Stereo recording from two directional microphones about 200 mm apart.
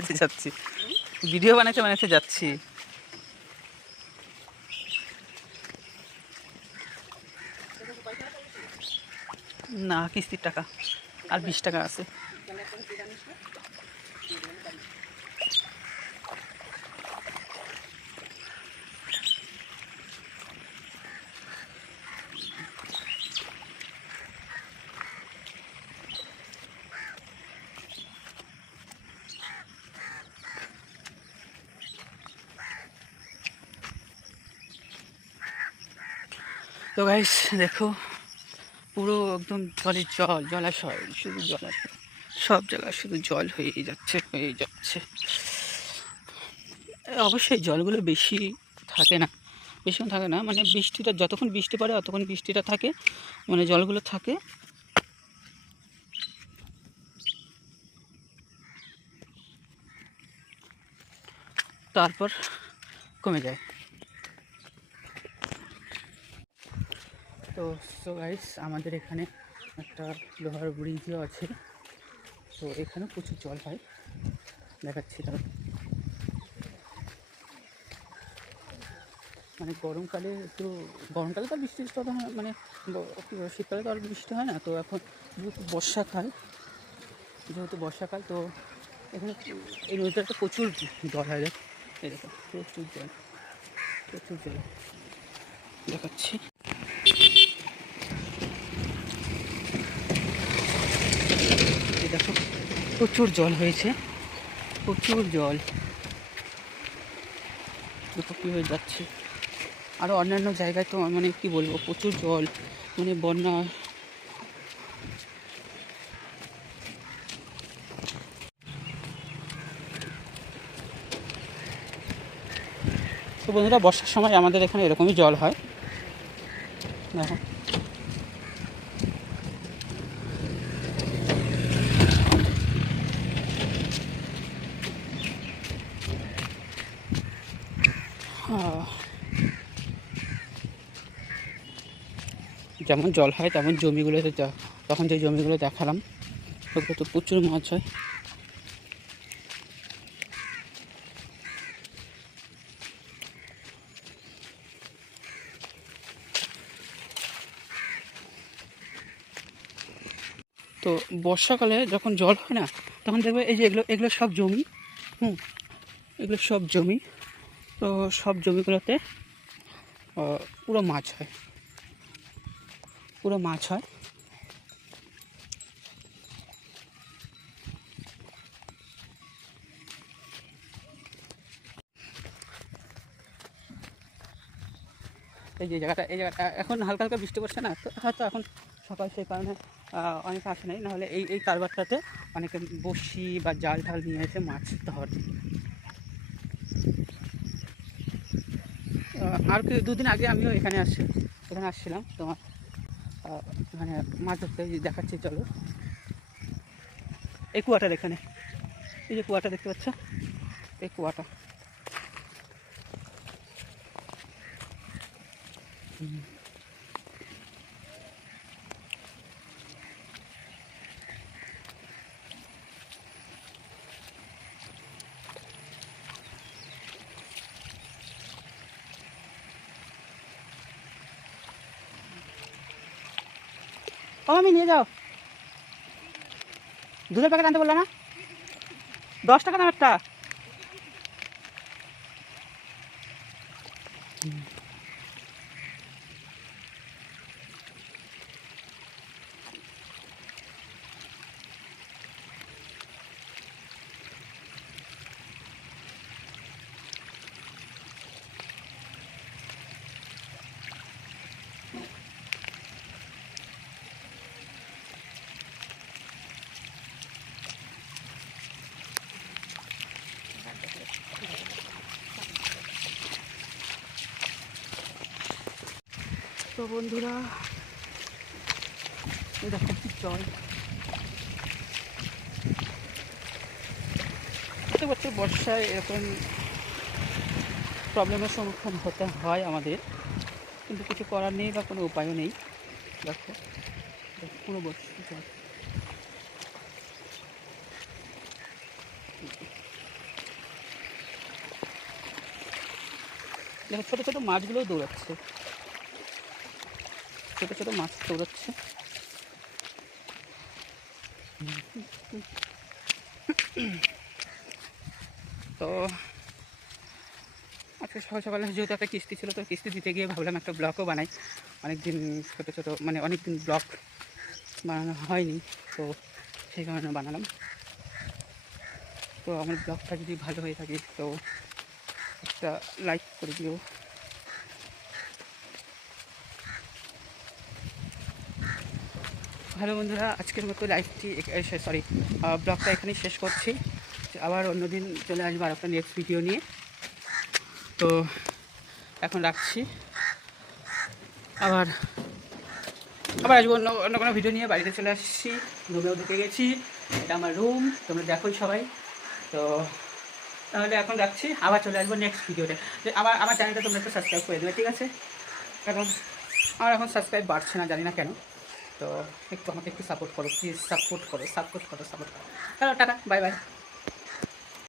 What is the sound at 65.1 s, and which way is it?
Walk, 5° right (ahead or behind).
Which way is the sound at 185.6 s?
15° right (ahead or behind).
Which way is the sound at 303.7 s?
15° right (ahead or behind).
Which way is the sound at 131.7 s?
40° left (ahead or behind).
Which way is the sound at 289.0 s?
5° right (ahead or behind).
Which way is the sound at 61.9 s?
10° right (ahead or behind).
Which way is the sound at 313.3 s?
15° right (ahead or behind).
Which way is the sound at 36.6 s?
10° right (ahead or behind).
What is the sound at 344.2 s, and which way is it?
Speech, 10° right (ahead or behind).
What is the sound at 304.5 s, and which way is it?
Speech, 20° right (ahead or behind).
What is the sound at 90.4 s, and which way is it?
Speech, 20° right (ahead or behind).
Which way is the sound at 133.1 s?
45° left (ahead or behind).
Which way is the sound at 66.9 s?
15° right (ahead or behind).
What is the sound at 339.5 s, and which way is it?
Speech, 5° right (ahead or behind).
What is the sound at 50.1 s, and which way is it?
Speech, 30° right (ahead or behind).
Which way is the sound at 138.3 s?
20° right (ahead or behind).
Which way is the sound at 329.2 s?
10° right (ahead or behind).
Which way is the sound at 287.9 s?
10° right (ahead or behind).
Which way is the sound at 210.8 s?
10° right (ahead or behind).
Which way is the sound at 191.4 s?
20° right (ahead or behind).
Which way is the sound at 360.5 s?
Centre (ahead or behind).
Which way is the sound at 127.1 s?
25° right (ahead or behind).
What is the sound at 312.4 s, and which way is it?
Walk, 5° left (ahead or behind).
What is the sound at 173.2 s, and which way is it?
Speech, 15° right (ahead or behind).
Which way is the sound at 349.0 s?
5° right (ahead or behind).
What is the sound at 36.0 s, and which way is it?
Crow, 10° left (ahead or behind).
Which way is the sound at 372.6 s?
5° right (ahead or behind).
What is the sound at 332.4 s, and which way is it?
Speech, 10° right (ahead or behind).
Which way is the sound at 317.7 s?
15° right (ahead or behind).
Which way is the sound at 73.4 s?
5° right (ahead or behind).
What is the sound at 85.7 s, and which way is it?
Speech, 20° right (ahead or behind).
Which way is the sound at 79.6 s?
15° right (ahead or behind).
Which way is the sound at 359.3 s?
15° right (ahead or behind).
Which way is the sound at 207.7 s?
15° left (ahead or behind).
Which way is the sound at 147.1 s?
25° right (ahead or behind).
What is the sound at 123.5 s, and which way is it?
Speech, 20° right (ahead or behind).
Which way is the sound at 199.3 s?
20° right (ahead or behind).